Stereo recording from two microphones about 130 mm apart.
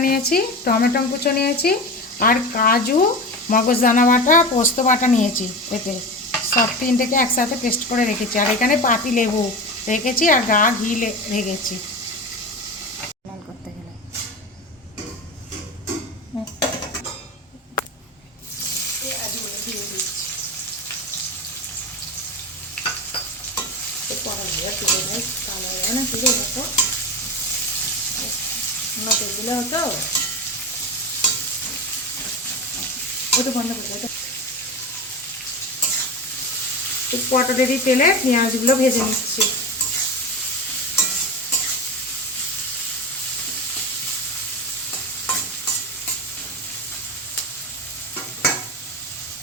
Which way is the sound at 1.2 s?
90° left.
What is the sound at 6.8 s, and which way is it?
Speech, 90° left.